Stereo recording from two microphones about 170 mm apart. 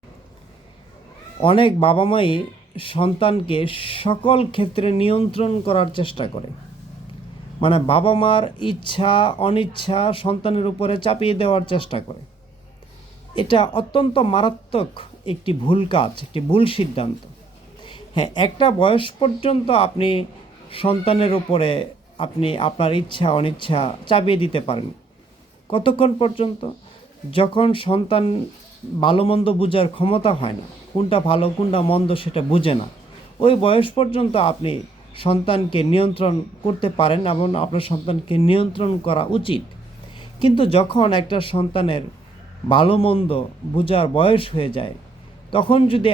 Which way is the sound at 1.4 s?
30° left (ahead or behind).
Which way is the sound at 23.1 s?
30° left (ahead or behind).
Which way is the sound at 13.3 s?
30° left (ahead or behind).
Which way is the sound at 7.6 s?
35° left (ahead or behind).